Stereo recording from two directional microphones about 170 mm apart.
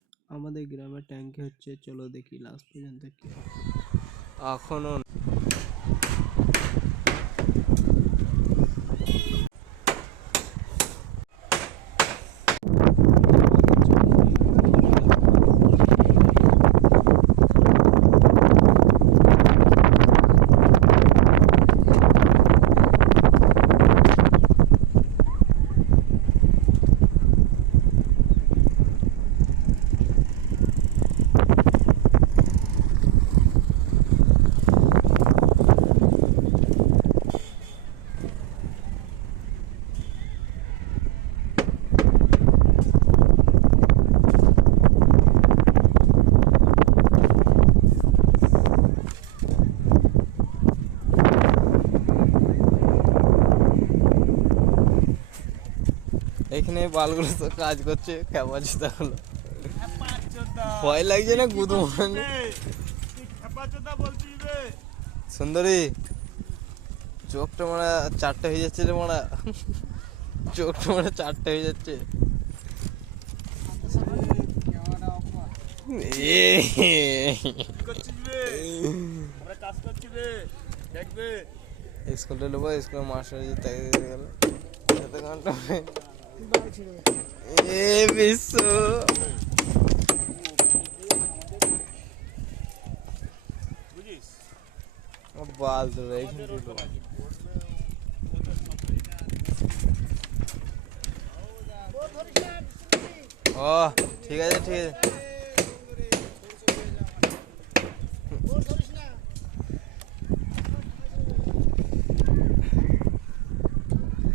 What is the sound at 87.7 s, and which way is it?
Speech, 10° left (ahead or behind).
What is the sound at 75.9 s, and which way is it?
Speech, 10° right (ahead or behind).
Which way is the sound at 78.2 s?
Centre (ahead or behind).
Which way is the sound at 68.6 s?
Centre (ahead or behind).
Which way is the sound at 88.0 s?
5° right (ahead or behind).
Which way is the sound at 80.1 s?
10° left (ahead or behind).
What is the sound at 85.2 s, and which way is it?
Speech, 25° left (ahead or behind).